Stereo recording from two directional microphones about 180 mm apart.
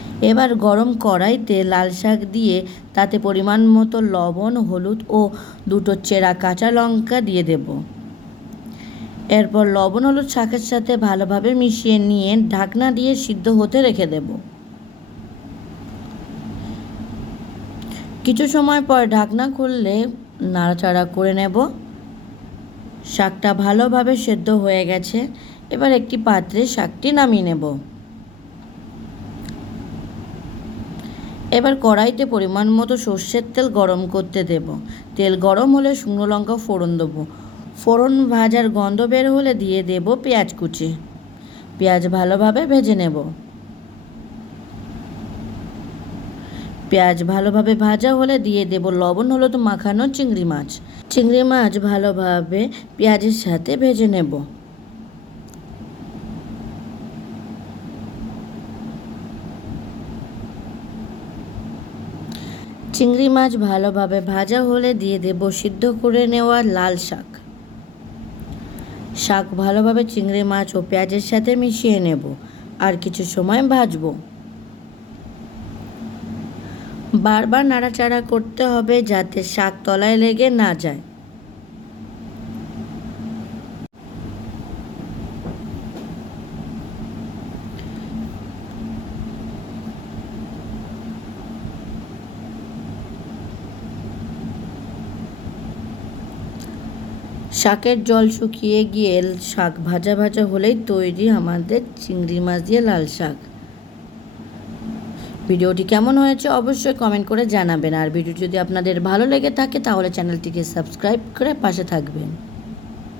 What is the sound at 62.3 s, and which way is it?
Speech, 30° left (ahead or behind).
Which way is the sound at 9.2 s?
30° left (ahead or behind).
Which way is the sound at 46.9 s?
30° left (ahead or behind).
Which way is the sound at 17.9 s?
30° left (ahead or behind).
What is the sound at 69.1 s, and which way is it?
A woman's voice, 30° left (ahead or behind).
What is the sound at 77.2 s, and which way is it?
A woman's voice, 30° left (ahead or behind).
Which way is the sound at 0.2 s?
25° left (ahead or behind).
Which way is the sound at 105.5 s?
25° left (ahead or behind).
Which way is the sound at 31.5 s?
25° left (ahead or behind).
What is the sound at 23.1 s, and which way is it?
A woman's voice, 30° left (ahead or behind).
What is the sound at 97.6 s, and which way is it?
A woman's voice, 30° left (ahead or behind).